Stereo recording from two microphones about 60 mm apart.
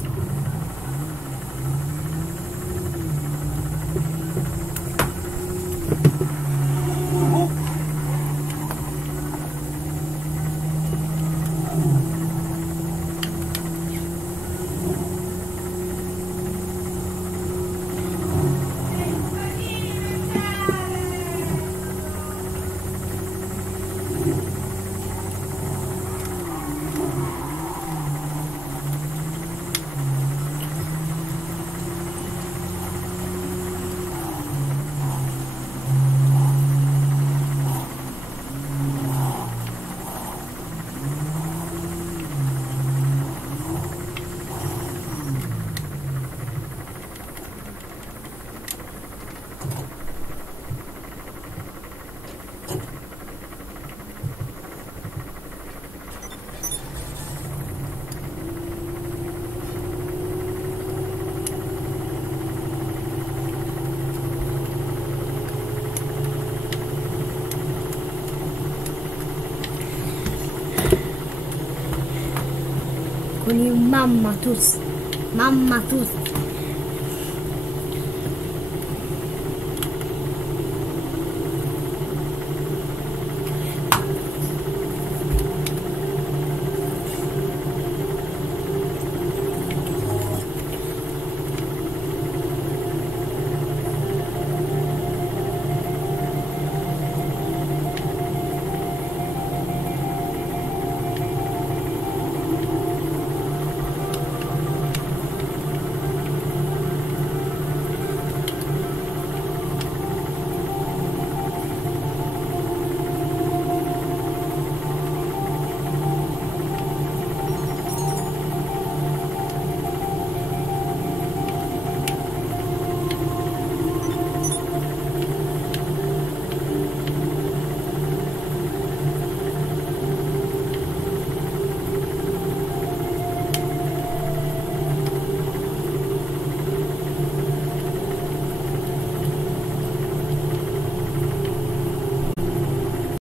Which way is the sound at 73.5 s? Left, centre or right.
Right.